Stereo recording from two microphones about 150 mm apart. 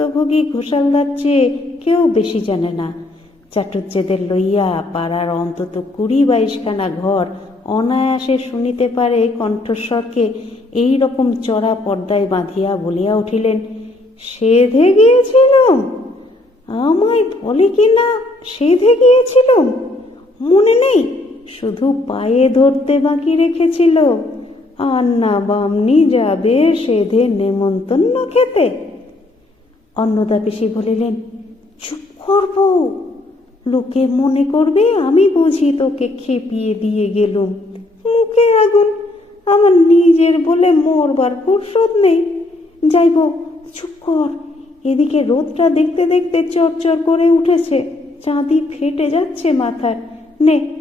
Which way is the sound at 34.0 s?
40° left (ahead or behind).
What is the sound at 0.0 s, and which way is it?
A woman's voice, 40° left (ahead or behind).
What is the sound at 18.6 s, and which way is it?
A woman's voice, 45° left (ahead or behind).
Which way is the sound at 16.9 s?
35° left (ahead or behind).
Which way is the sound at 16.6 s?
30° left (ahead or behind).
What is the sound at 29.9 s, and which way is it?
A woman's voice, 35° left (ahead or behind).